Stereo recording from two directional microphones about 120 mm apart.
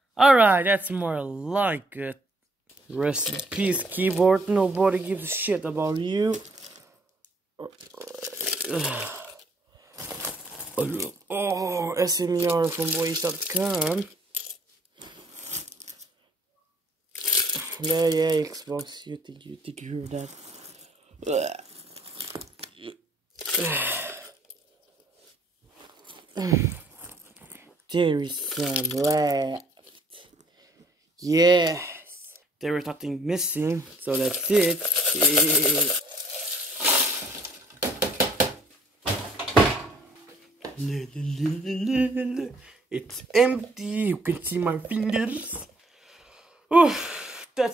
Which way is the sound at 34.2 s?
5° right (ahead or behind).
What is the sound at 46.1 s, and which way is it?
Gasp, 5° right (ahead or behind).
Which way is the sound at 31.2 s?
30° right (ahead or behind).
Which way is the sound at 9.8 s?
30° right (ahead or behind).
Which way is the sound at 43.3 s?
5° right (ahead or behind).